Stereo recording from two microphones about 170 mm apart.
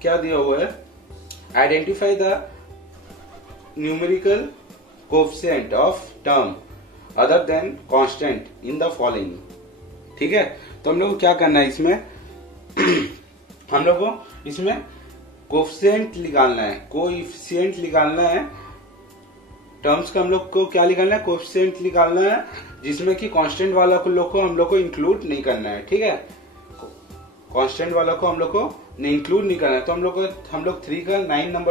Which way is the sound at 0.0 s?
55° left (ahead or behind).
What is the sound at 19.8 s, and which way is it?
A man's voice, 55° left (ahead or behind).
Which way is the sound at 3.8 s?
55° left (ahead or behind).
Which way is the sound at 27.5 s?
55° left (ahead or behind).